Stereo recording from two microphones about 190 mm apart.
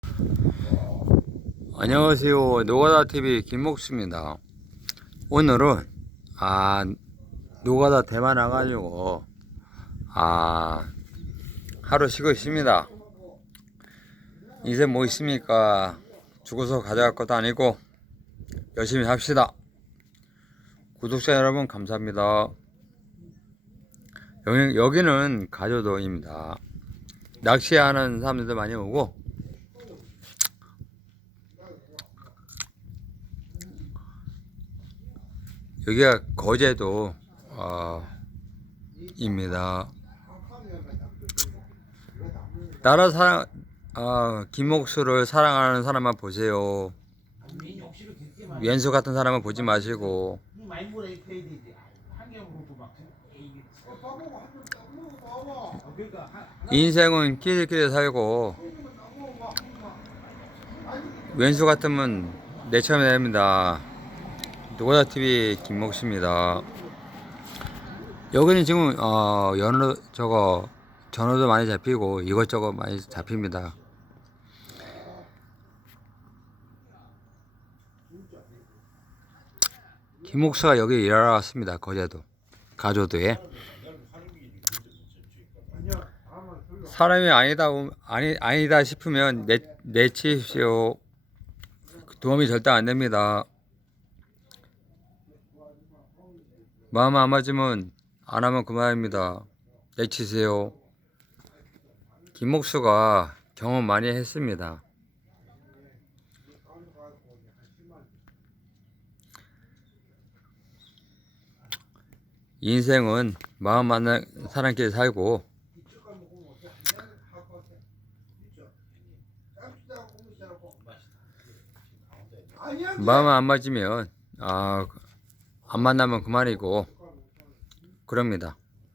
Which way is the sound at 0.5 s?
5° left (ahead or behind).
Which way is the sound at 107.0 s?
20° right (ahead or behind).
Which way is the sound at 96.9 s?
10° left (ahead or behind).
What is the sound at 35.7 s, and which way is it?
Speech, 5° left (ahead or behind).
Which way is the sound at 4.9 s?
5° right (ahead or behind).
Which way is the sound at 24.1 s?
10° right (ahead or behind).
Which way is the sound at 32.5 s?
10° right (ahead or behind).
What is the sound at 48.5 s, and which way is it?
Speech, 5° right (ahead or behind).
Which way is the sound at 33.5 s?
Centre (ahead or behind).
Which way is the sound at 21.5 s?
10° left (ahead or behind).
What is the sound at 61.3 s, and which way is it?
Speech, 5° right (ahead or behind).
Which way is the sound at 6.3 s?
5° right (ahead or behind).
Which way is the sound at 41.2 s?
5° left (ahead or behind).